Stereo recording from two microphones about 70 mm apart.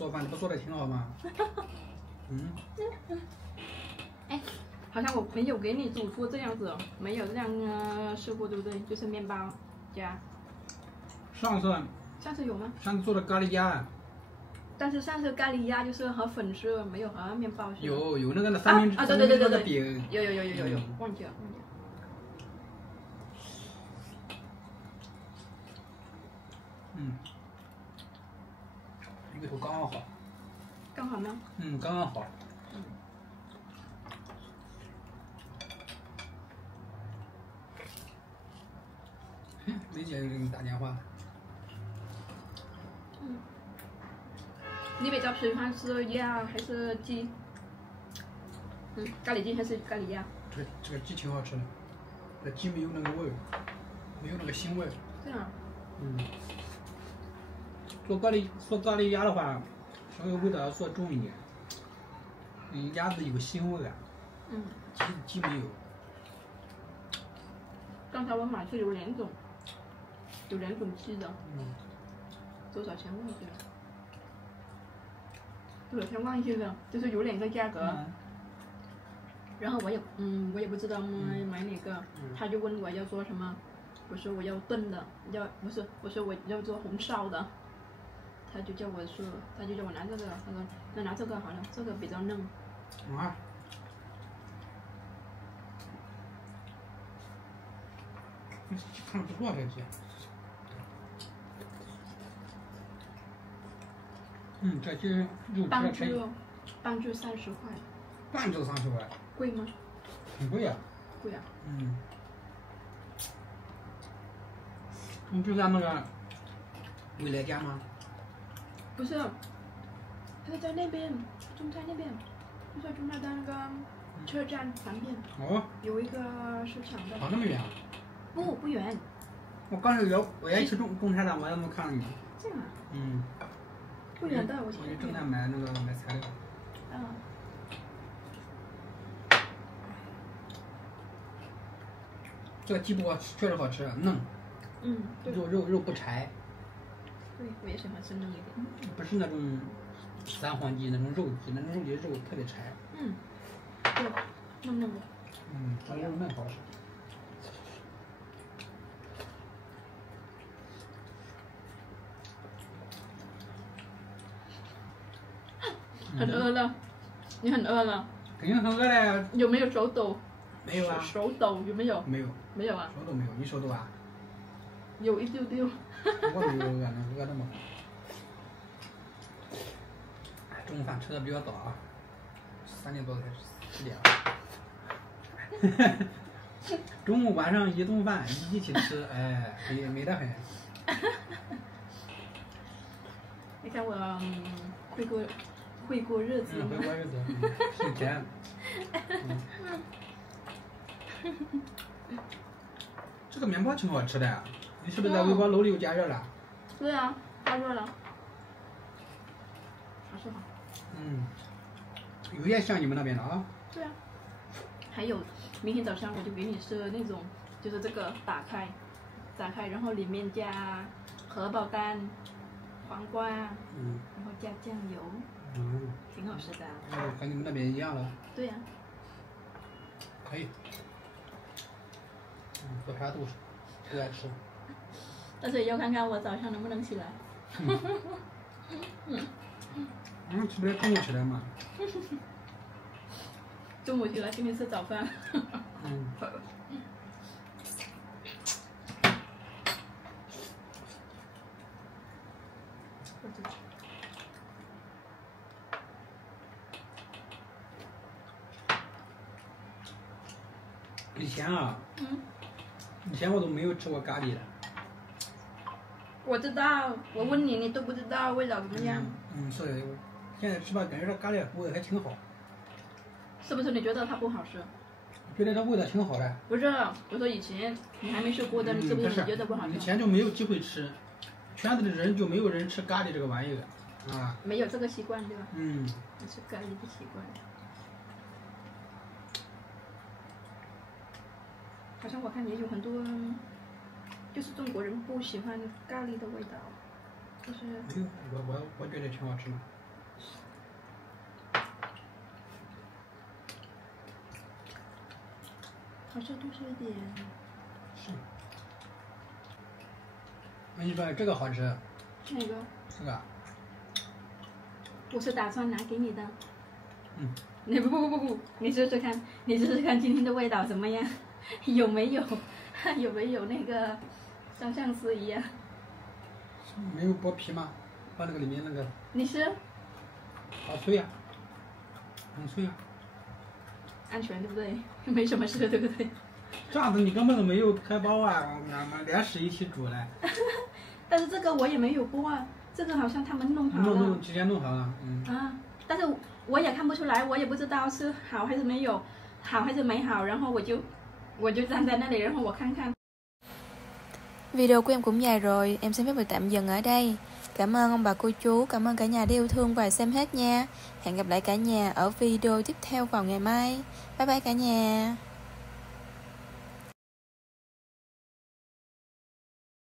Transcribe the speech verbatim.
做饭不做的挺好吗？嗯。哎，好像我没有给你煮出这样子，没有这样呃试过，对不对？就是面包加。上次。上次有吗？上次做的咖喱鸭。但是上次咖喱鸭就是和粉丝，没有和面包。有有那个三明治啊，对对对对对，饼。有有有有有有，忘记了忘记了。 嗯，芋头刚刚好，刚好吗？嗯，刚刚好。嗯。梅姐又给你打电话。嗯。你比较喜欢吃鸭还是鸡？嗯，咖喱鸡还是咖喱鸭？这个这个鸡挺好吃的，这鸡没有那个味儿，没有那个腥味。这样。嗯。 做咖喱做咖喱鸭的话，稍微味道要做重一点。嗯，鸭子有腥味啊。嗯。鸡鸡没有。刚才我买是有两种，有两种鸡的。嗯。多少钱忘记了？多少钱忘记了？就是有两个价格。嗯。然后我也嗯我也不知道买买哪个，嗯、他就问我要做什么，我说我要炖的，要不是我说我要做红烧的。 他就叫我说，他就叫我拿这个，他说那拿这个好了，这个比较嫩。啊。看不错这鸡。嗯，这鸡肉半只，半只三十块。半只三十块。贵吗？很贵呀。贵呀。嗯。你就像那个未来家吗？ 不是，他在那边，中餐那边，就在中餐的那个车站旁边。哦。有一个市场的。跑那么远啊？不，不远。我刚才聊，我也去中中餐的，我也没看到你。这样啊？嗯。不远的，我去。我去中餐买那个买材料。嗯。这个鸡不确实好吃，嫩。嗯。肉肉肉不柴。 对，我也喜欢吃嫩一点。不是那种三黄鸡那种肉鸡，那种肉鸡肉特别柴。嗯，对，嫩嫩的。嗯，它肉嫩好吃。很饿了，你很饿了？肯定很饿了。有没有手抖？没有啊。手抖有没有？没有。没有啊。手抖没有，你手抖啊？有一丢丢。 我没有饿，能饿那么。哎，中午饭吃的比较早啊，三点多才四点了。中午晚上一顿饭一起吃，哎，美美得很。你看我嗯、会过会过日子。嗯，会过日子，省钱。嗯 这个面包挺好吃的，你是不是在微波炉里又加热了？对啊，加热了。好吃好。嗯，有点像你们那边的啊。对啊。还有，明天早上我就给你设那种，就是这个打开，打开，然后里面加荷包蛋、黄瓜，嗯，然后加酱油，嗯，挺好吃的。嗯，和你们那边一样了。对呀、啊。可以。嗯，喝啥都都爱吃。但是要看看我早上能不能起来。嗯。嗯，吃不了中午起来嘛。中午起来给你吃早饭。嗯。以前啊，嗯，以前我都没有吃过咖喱的。我知道，我问你，你都不知道味道怎么样。嗯，嗯是，现在吃吧，感觉这咖喱味道还挺好。是不是你觉得它不好吃？我觉得它味道挺好的。不是，我说以前你还没吃过的，你是不是你觉得不好吃？以前就没有机会吃，圈子的人就没有人吃咖喱这个玩意儿，啊。没有这个习惯，对吧？嗯。没吃咖喱的习惯。好像我看也有很多，就是中国人不喜欢咖喱的味道，就是。没有，我我我觉得挺好吃的。好吃多吃一点。是。我跟你说，这个好吃。哪个？这个。我是打算拿给你的。嗯。你不不不不不，你试试看，你试试看今天的味道怎么样？有没有有没有那个像上次一样？没有剥皮吗？把那个里面那个。你吃。好脆呀、啊，很脆啊。安全对不对？没什么事对不对？这样子你根本都没有开包啊，俺们连屎一起煮嘞。但是这个我也没有剥啊，这个好像他们弄好了。弄弄提前弄好了，嗯。啊，但是我也看不出来，我也不知道是好还是没有，好还是没好，然后我就我就站在那里，然后我看看。Video của em cũng dài rồi, em xin phép được tạm dừng ở đây. Cảm ơn ông bà cô chú, cảm ơn cả nhà đã yêu thương và xem hết nha. Hẹn gặp lại cả nhà ở video tiếp theo vào ngày mai. Bye bye cả nhà.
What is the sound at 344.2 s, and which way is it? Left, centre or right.
Speech, centre.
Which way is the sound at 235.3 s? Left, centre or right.
Centre.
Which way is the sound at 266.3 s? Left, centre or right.
Centre.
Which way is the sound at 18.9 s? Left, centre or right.
Right.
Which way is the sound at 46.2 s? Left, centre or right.
Centre.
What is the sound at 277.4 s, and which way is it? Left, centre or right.
Speech, centre.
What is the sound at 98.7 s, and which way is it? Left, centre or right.
Speech, centre.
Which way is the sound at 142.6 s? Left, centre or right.
Left.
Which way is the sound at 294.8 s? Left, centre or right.
Centre.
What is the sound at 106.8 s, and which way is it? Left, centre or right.
A woman's voice, centre.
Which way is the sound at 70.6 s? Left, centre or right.
Centre.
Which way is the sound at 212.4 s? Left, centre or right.
Centre.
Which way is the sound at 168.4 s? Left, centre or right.
Centre.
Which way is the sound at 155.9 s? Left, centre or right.
Centre.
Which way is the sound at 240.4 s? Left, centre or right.
Left.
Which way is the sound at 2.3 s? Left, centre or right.
Centre.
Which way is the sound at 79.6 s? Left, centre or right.
Centre.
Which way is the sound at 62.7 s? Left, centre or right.
Centre.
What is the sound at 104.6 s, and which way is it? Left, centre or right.
Speech, centre.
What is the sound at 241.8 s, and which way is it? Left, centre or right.
A woman's voice, centre.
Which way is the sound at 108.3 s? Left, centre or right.
Centre.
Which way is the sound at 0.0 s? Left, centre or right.
Centre.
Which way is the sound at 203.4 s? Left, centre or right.
Left.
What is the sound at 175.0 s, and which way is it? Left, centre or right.
Speech, centre.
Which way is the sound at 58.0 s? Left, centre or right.
Centre.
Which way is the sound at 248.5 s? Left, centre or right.
Centre.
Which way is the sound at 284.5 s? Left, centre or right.
Centre.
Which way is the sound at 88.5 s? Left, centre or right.
Centre.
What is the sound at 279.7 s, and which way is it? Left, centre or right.
Speech, left.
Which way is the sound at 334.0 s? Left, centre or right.
Centre.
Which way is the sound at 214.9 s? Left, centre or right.
Centre.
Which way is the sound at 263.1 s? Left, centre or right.
Centre.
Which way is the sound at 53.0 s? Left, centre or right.
Centre.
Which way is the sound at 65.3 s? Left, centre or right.
Left.